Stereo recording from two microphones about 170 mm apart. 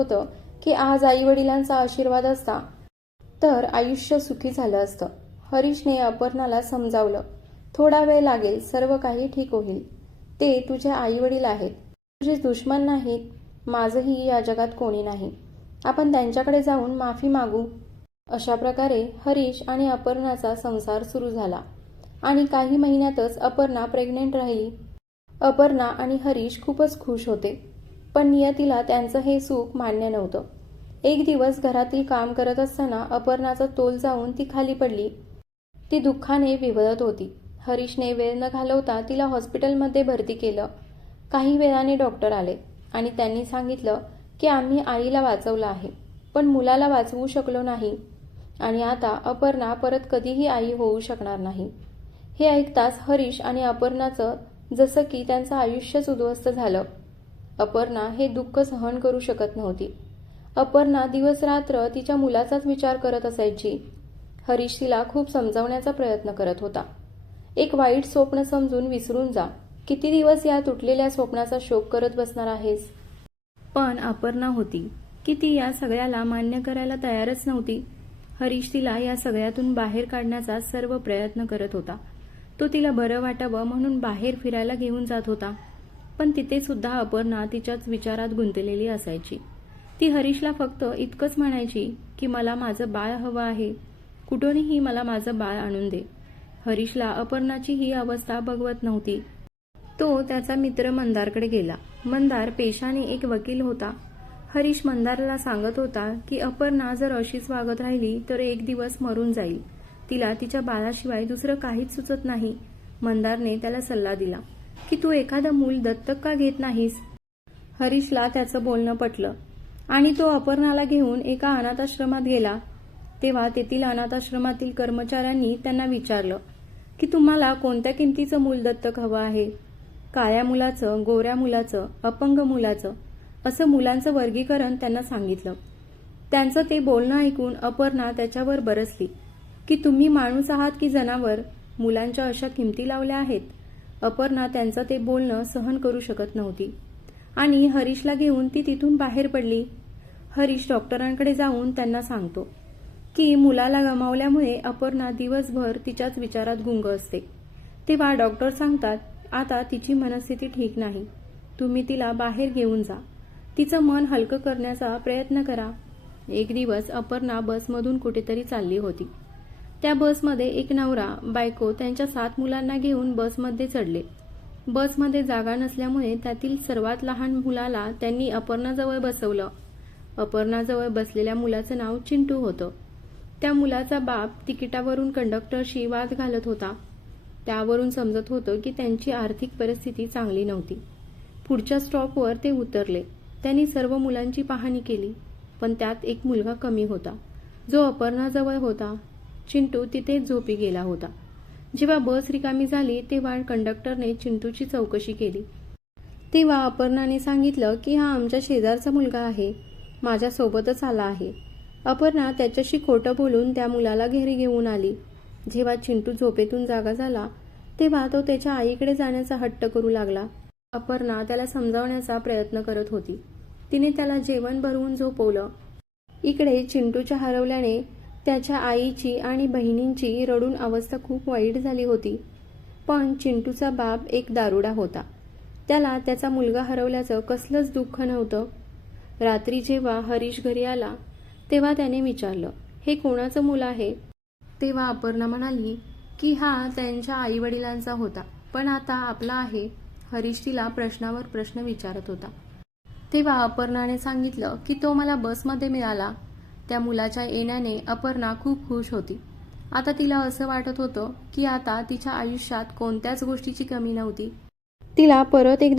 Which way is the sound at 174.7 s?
10° left (ahead or behind).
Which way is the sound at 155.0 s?
10° left (ahead or behind).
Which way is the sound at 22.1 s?
25° left (ahead or behind).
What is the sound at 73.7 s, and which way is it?
A woman's voice, 10° left (ahead or behind).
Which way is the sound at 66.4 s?
25° left (ahead or behind).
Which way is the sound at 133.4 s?
10° left (ahead or behind).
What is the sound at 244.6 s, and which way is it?
A woman's voice, 15° left (ahead or behind).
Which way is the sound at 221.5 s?
10° left (ahead or behind).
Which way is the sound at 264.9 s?
Centre (ahead or behind).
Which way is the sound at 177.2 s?
10° left (ahead or behind).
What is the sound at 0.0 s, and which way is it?
A woman's voice, 20° left (ahead or behind).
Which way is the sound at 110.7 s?
10° left (ahead or behind).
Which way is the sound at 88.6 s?
10° left (ahead or behind).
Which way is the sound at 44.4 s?
25° left (ahead or behind).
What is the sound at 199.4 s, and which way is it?
A woman's voice, 10° left (ahead or behind).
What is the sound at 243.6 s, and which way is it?
A woman's voice, 5° left (ahead or behind).